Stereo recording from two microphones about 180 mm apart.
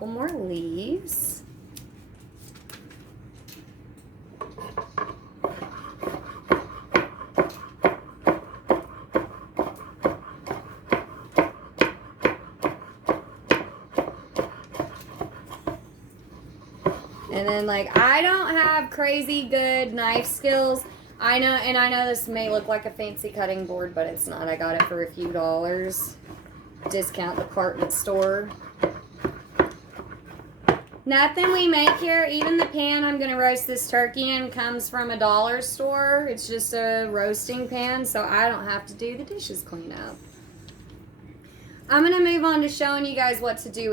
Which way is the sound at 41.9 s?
25° right (ahead or behind).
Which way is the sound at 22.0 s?
20° right (ahead or behind).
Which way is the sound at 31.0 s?
20° right (ahead or behind).